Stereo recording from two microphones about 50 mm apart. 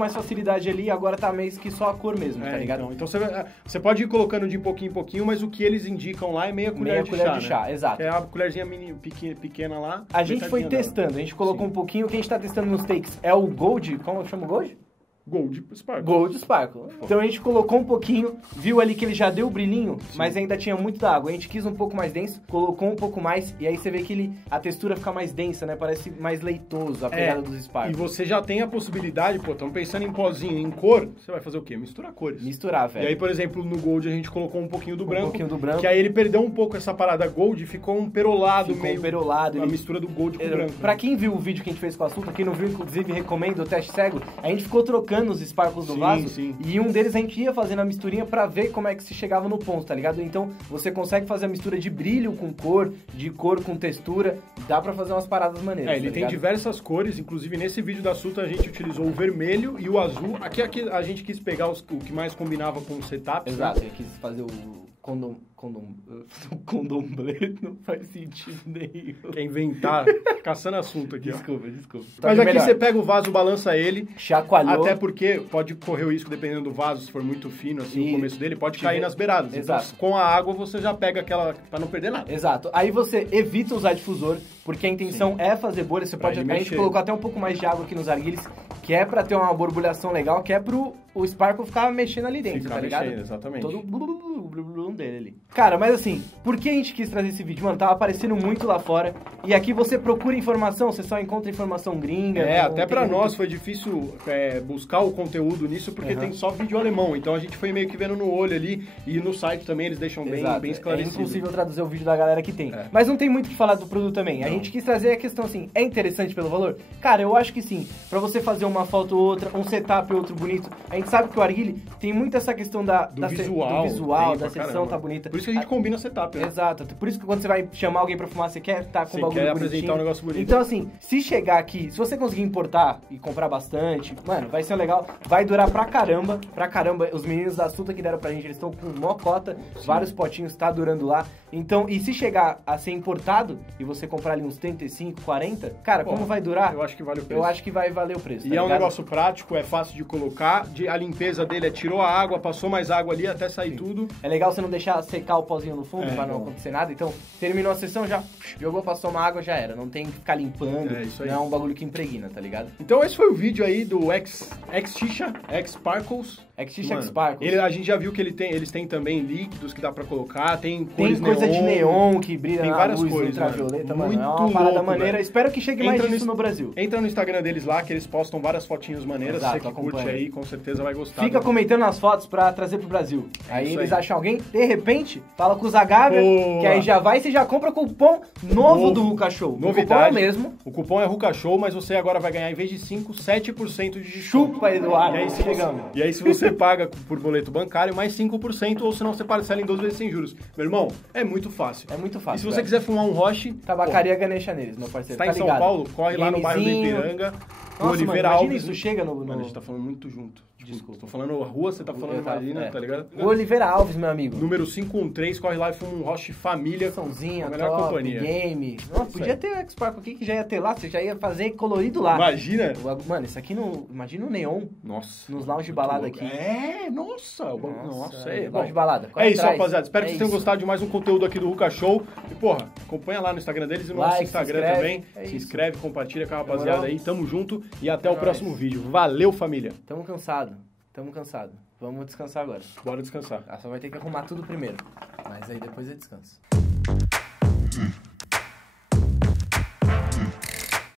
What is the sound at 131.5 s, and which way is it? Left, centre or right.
A woman's voice, right.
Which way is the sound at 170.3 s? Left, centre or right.
Centre.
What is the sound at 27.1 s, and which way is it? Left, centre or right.
Speech, left.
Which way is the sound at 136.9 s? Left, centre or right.
Right.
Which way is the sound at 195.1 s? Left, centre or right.
Left.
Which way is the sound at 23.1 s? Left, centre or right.
Right.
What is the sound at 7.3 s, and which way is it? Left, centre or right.
Speech, right.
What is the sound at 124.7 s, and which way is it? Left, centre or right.
Speech, centre.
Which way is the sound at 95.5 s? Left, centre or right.
Right.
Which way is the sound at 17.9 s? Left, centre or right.
Centre.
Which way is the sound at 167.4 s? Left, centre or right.
Left.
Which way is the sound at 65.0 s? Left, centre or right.
Right.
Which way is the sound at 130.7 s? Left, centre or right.
Right.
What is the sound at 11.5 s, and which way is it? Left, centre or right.
Speech, right.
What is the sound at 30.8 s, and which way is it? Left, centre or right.
Speech, left.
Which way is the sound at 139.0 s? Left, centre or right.
Centre.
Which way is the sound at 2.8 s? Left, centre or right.
Left.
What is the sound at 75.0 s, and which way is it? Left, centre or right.
Speech, left.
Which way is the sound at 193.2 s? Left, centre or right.
Left.